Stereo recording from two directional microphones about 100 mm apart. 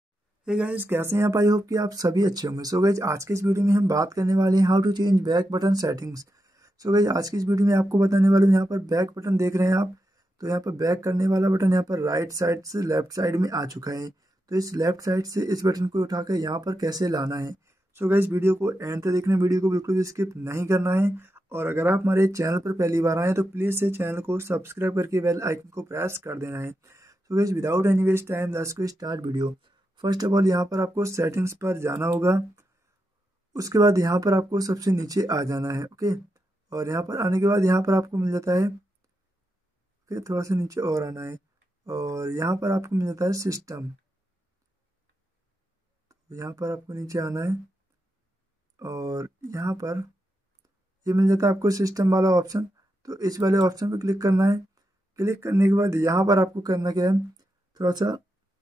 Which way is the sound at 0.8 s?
25° right (ahead or behind).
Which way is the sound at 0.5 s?
10° right (ahead or behind).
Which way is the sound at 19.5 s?
35° right (ahead or behind).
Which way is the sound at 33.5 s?
35° right (ahead or behind).